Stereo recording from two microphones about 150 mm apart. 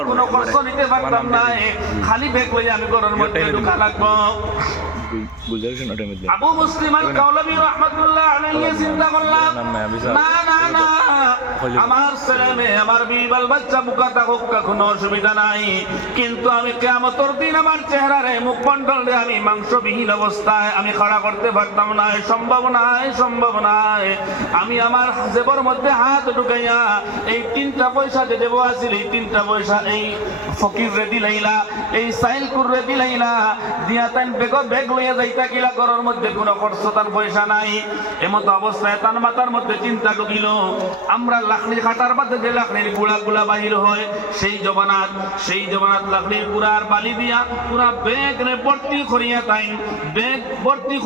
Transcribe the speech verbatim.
কোনো কষ্ট নিতে পারতাম না, খালি ব্যাগ লইয়া আমি ঘরের মধ্যে ঢুকা লাগবো। আবু মুসলিম আল কাওলাবী রাহমাতুল্লাহ আলাইহি চিন্তা করলাম, না না না, আমার ছেলে মেয়ে আমার বিবাল বাচ্চা মুখাটা হোক, কোনো অসুবিধা নাই, কিন্তু আমি কিয়ামতের দিন আমার চেহারারে মুখমণ্ডলে আমি মাংসবিহীন অবস্থায় আমি খাড়া করতে পারতাম না, সম্ভব নাই সম্ভব নাই। আমি আমার জেবর মধ্যে হাত ঢুকাইয়া এই তিনটা পয়সা যে দেব আছিল, এই তিনটা পয়সা এই ফকির রে দিলাইলা, এই সাইলকুর রে দিলাইলা, দিয়া তান বেগ বেগ লইয়া যাইতা কিলা, ঘরের মধ্যে কোনো খরচ তার পয়সা নাই। এমত অবস্থায় তার মাথার মধ্যে চিন্তা ঢুকিল, আমরা লাকড়ি কাটার বাদে যে লাকড়ির গুড়া গুলা বাহির হয়, সেই জবানাত সেই জবানাত লাকড়ির গুড়ার বালি দিয়া পুরা ব্যাগ রে ভর্তি করিয়া তাই ব্যাগ ভর্তি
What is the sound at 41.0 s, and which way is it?
A man's voice, 20° right (ahead or behind).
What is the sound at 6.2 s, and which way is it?
A man's voice, 25° right (ahead or behind).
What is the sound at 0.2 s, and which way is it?
A man's voice, 25° right (ahead or behind).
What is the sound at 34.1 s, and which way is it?
A man's voice, 25° right (ahead or behind).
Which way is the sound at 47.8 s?
25° right (ahead or behind).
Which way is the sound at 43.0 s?
20° right (ahead or behind).